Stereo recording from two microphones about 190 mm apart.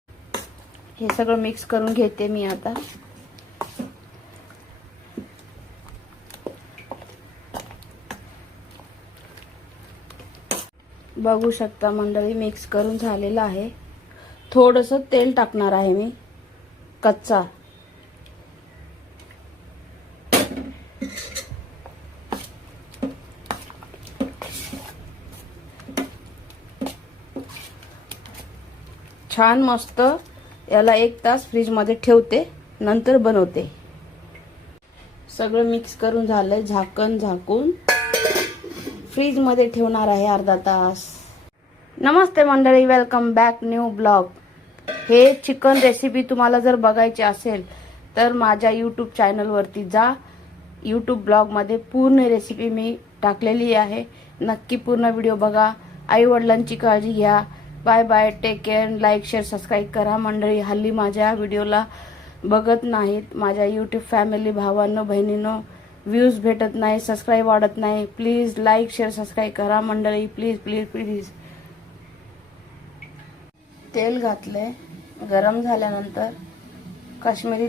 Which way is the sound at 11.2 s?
15° left (ahead or behind).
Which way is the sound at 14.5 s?
20° left (ahead or behind).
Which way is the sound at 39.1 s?
30° left (ahead or behind).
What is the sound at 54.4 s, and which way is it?
A woman's voice, 20° left (ahead or behind).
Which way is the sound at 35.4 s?
30° left (ahead or behind).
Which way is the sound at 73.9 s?
20° left (ahead or behind).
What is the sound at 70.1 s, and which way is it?
Speech, 60° left (ahead or behind).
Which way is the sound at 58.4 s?
25° left (ahead or behind).